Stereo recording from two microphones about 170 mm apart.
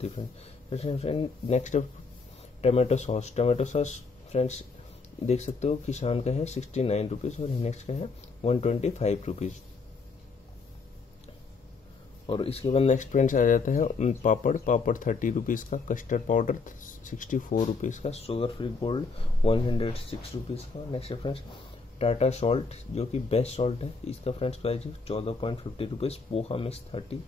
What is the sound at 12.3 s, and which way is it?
Speech, 35° left (ahead or behind).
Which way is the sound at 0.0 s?
35° left (ahead or behind).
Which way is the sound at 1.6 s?
45° left (ahead or behind).